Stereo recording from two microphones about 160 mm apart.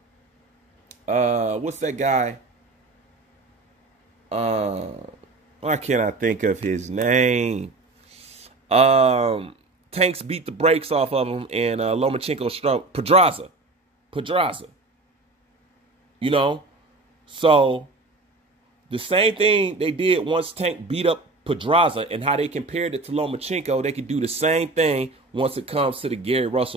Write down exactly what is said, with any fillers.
Uh, what's that guy? Uh, why can't I think of his name? Um, Tanks beat the brakes off of him, and uh, Lomachenko struck Pedraza. Pedraza. You know? So, the same thing they did once Tank beat up Pedraza and how they compared it to Lomachenko, they could do the same thing once it comes to the Gary Russell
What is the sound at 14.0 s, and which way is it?
Speech, 30° right (ahead or behind).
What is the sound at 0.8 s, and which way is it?
Speech, 45° right (ahead or behind).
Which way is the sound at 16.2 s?
35° right (ahead or behind).